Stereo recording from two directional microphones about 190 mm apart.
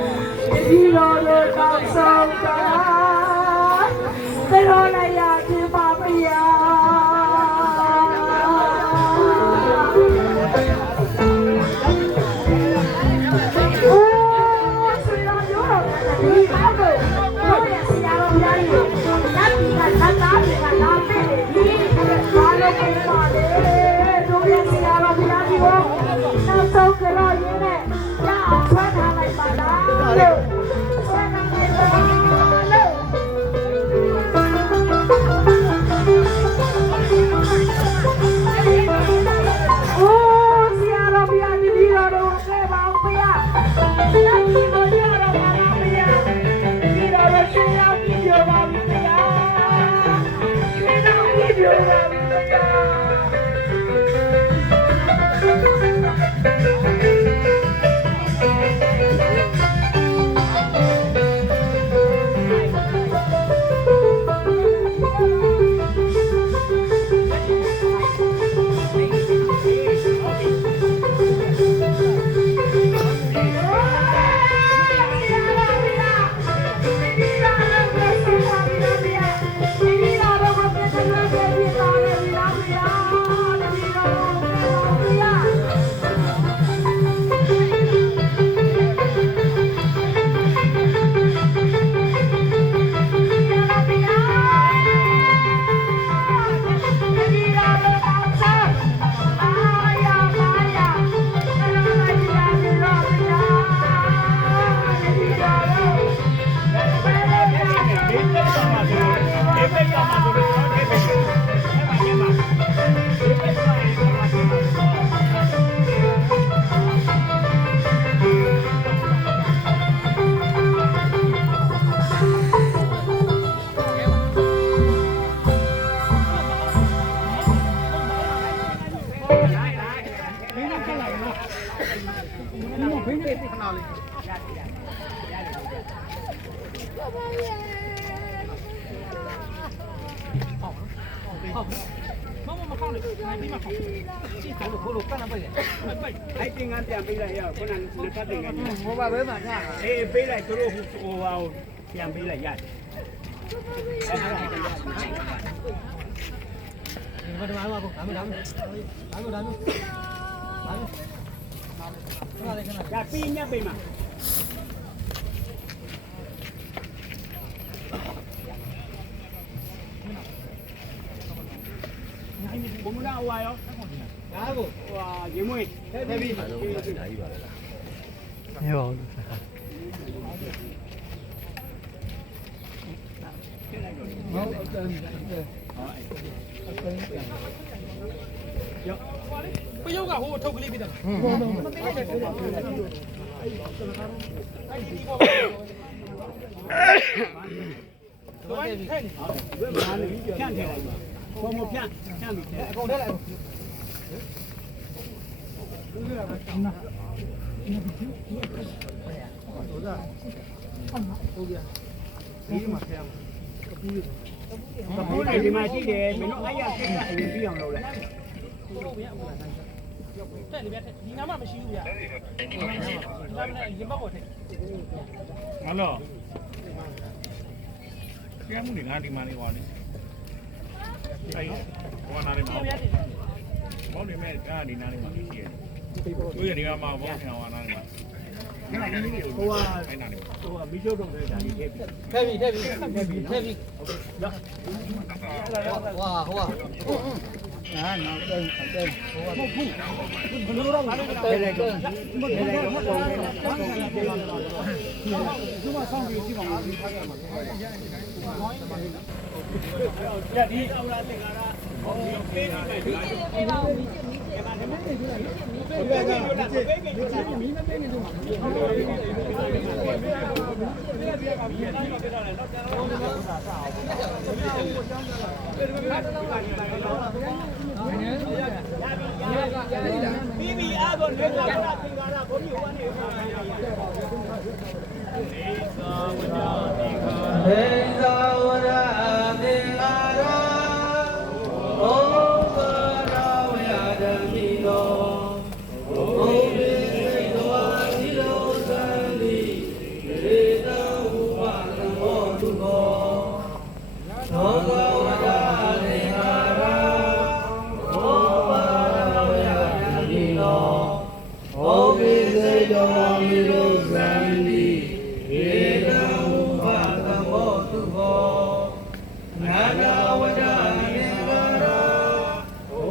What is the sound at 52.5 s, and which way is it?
Music, 60° right (ahead or behind).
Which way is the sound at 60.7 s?
25° right (ahead or behind).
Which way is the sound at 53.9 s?
75° right (ahead or behind).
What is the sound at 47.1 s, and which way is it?
Music, 35° right (ahead or behind).